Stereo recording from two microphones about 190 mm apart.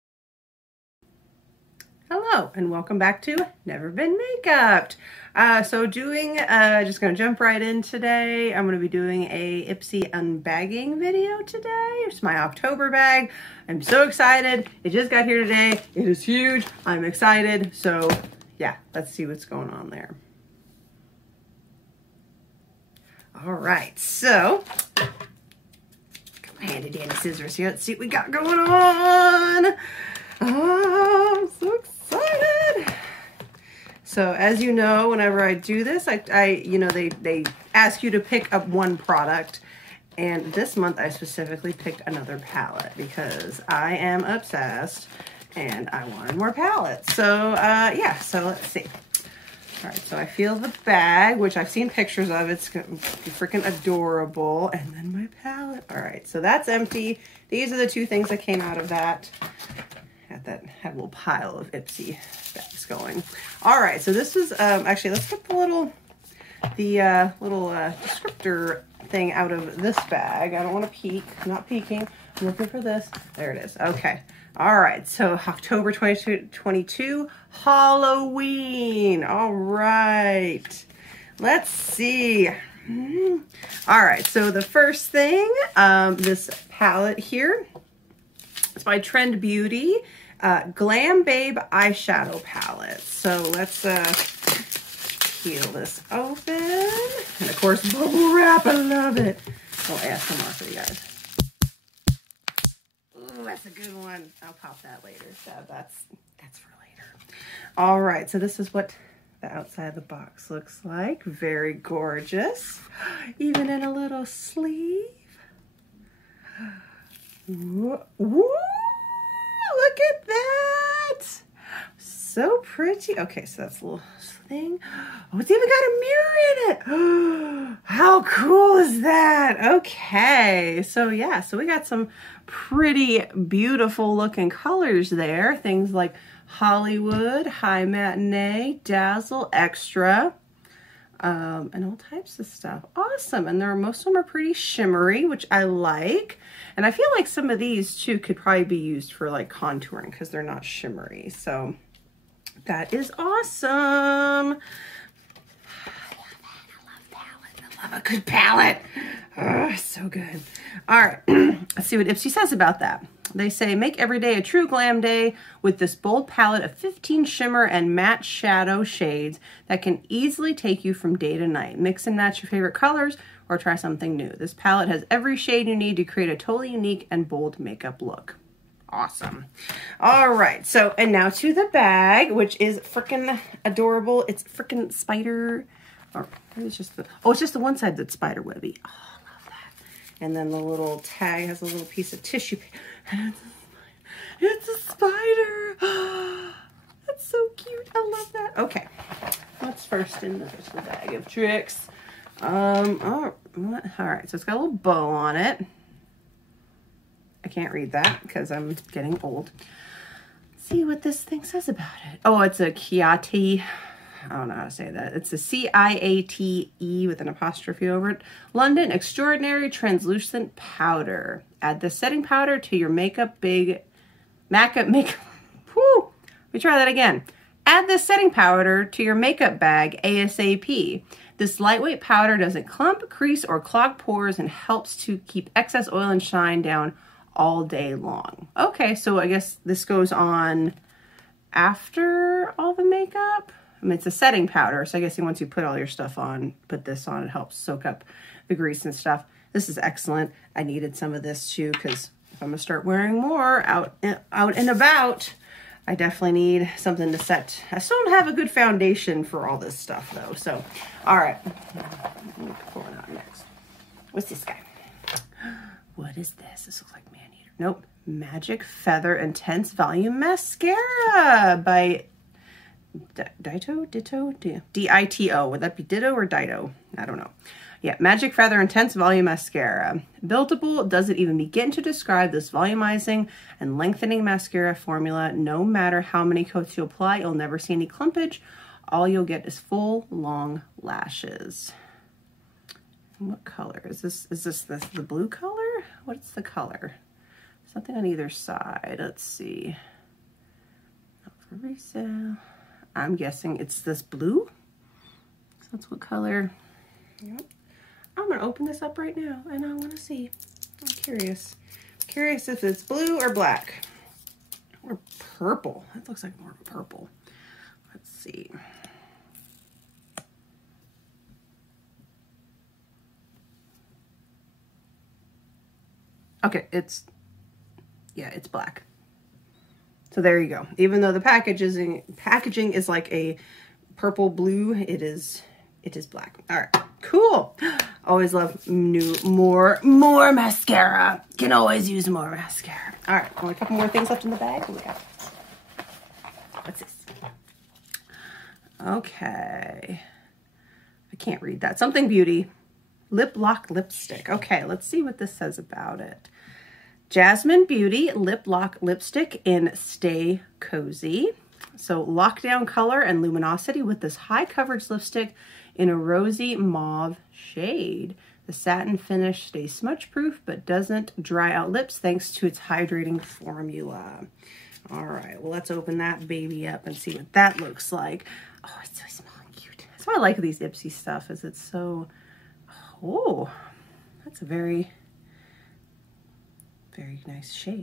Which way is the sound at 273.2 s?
5° right (ahead or behind).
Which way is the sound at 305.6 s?
10° left (ahead or behind).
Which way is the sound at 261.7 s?
15° right (ahead or behind).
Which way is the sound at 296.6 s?
5° right (ahead or behind).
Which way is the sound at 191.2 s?
Centre (ahead or behind).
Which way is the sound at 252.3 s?
5° right (ahead or behind).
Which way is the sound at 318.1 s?
Centre (ahead or behind).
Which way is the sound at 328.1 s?
Centre (ahead or behind).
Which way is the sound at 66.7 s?
5° right (ahead or behind).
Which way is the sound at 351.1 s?
5° right (ahead or behind).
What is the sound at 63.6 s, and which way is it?
Speech, centre (ahead or behind).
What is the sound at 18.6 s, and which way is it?
A woman's voice, 5° right (ahead or behind).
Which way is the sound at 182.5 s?
35° right (ahead or behind).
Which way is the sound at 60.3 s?
Centre (ahead or behind).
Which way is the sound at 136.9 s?
Centre (ahead or behind).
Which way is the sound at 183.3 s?
45° right (ahead or behind).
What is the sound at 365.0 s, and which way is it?
Speech, 5° right (ahead or behind).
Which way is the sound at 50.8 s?
5° right (ahead or behind).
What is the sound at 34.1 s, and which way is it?
Speech, centre (ahead or behind).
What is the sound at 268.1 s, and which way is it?
Speech, 5° right (ahead or behind).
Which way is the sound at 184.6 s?
Centre (ahead or behind).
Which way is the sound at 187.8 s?
5° left (ahead or behind).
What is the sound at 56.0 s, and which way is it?
Speech, centre (ahead or behind).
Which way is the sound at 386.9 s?
Centre (ahead or behind).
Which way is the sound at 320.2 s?
10° left (ahead or behind).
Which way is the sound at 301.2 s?
5° right (ahead or behind).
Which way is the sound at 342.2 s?
5° right (ahead or behind).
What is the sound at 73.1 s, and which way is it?
A woman's voice, centre (ahead or behind).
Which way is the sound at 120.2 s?
Centre (ahead or behind).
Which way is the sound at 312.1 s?
Centre (ahead or behind).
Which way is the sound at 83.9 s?
Centre (ahead or behind).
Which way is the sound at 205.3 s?
5° right (ahead or behind).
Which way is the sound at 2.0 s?
5° right (ahead or behind).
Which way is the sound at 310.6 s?
15° left (ahead or behind).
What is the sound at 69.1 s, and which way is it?
A woman's voice, centre (ahead or behind).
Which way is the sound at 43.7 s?
Centre (ahead or behind).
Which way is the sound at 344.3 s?
15° right (ahead or behind).